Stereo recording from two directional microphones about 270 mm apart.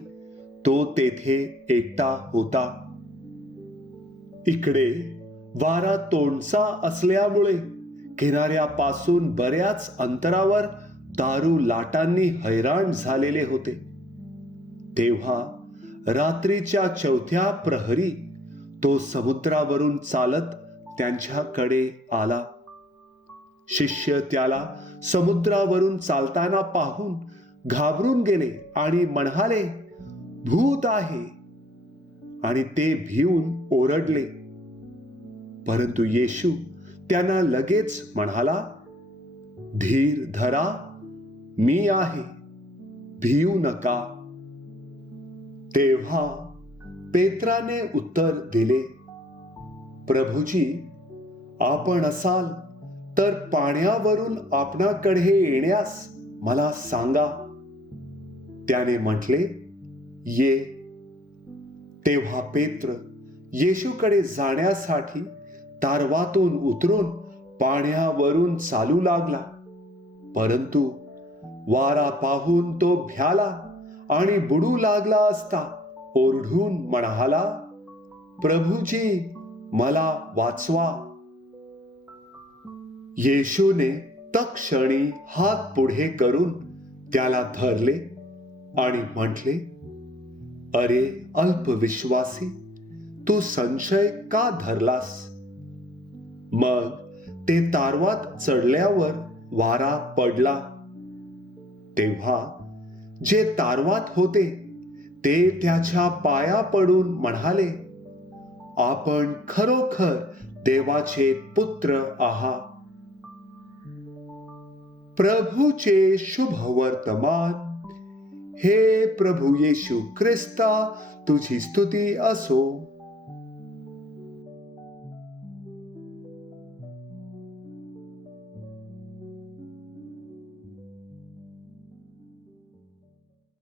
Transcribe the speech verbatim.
तो तेथे एकटा होता. इकडे वारा तोंडचा असल्यामुळे किनाऱ्यापासून बऱ्याच अंतरावर दारू लाटांनी हैराण झालेले होते. तेव्हा रात्रीच्या चौथ्या प्रहरी तो समुद्रावरून चालत त्यांच्याकडे आला. शिष्य त्याला समुद्रावरून चालताना पाहून घाबरून गेले आणि म्हणाले, भूत आहे, आणि ते भिवून ओरडले. परंतु येशू त्यांना लगेच म्हणाला, धीर धरा, मी आहे, भिवू नका. तेव्हा पेत्राने उत्तर दिले, प्रभूजी, आपण असाल तर पाण्यावरून आपणाकडे येण्यास मला सांगा. त्याने म्हटले, ये. तेव्हा पेत्र येशूकडे जाण्यासाठी तारवातून उतरून पाण्यावरून चालू लागला. परंतु वारा पाहून तो भ्याला आणि बुडू लागला असता ओरडून म्हणाला, प्रभूजी, मला वाचवा. येशूने तत्क्षणी हात पुढे करून त्याला धरले आणि म्हटले, अरे अल्पविश्वासी, तू संशय का धरलास? मग ते तारवात चढल्यावर वारा पडला. तेव्हा जे तारवात होते ते त्याच्या पाया पडून म्हणाले, आपण खरोखर देवाचे पुत्र आहात. प्रभूचे शुभ वर्तमान. हे प्रभू येशू ख्रिस्ता, तुझी स्तुती असो.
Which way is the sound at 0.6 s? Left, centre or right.
Right.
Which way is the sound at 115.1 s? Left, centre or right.
Right.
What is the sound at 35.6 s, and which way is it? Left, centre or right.
Speech, right.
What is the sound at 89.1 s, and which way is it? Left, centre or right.
A man's voice, right.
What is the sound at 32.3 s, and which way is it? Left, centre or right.
Speech, right.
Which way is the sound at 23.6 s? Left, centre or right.
Right.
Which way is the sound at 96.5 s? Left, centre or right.
Right.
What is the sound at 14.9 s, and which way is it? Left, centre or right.
A man's voice, right.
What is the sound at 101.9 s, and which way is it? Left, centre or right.
A man's voice, right.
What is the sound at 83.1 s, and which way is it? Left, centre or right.
Speech, right.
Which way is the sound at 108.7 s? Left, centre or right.
Right.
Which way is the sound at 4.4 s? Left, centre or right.
Right.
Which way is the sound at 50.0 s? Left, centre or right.
Right.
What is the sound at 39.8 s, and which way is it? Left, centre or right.
Speech, right.